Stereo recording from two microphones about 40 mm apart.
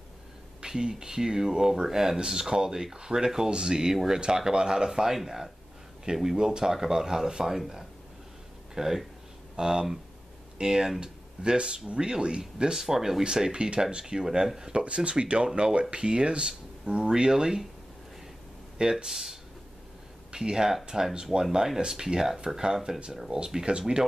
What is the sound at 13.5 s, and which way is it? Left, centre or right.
Speech, right.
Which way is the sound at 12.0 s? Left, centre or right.
Right.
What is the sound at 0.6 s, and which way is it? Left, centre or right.
Speech, centre.